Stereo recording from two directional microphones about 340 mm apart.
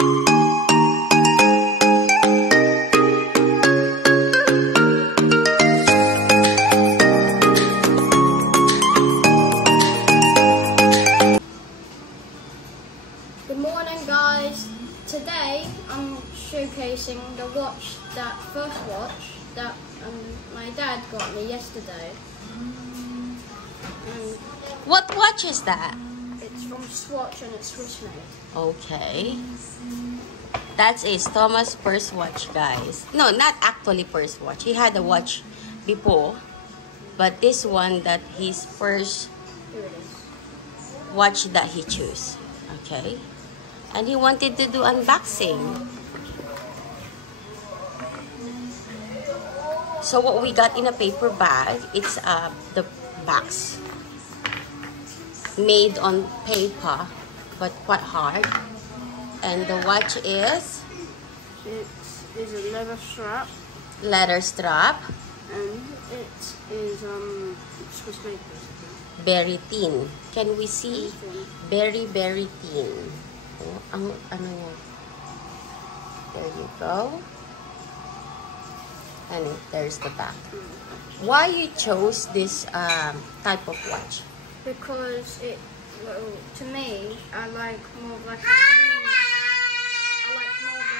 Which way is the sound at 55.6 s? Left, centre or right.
Centre.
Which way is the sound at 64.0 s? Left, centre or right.
Centre.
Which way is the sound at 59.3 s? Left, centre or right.
Centre.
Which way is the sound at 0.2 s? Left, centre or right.
Centre.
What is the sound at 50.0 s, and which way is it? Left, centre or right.
Speech, centre.